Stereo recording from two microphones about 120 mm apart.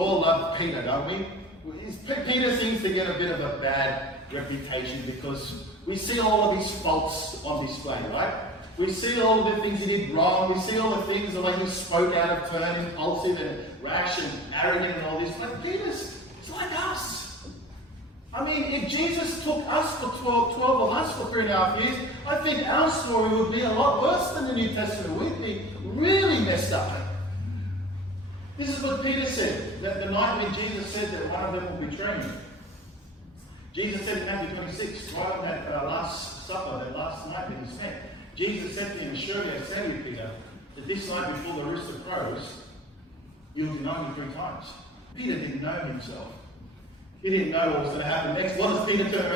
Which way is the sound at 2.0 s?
45° left (ahead or behind).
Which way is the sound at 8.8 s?
45° left (ahead or behind).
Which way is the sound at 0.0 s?
45° left (ahead or behind).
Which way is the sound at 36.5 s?
40° left (ahead or behind).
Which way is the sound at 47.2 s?
45° left (ahead or behind).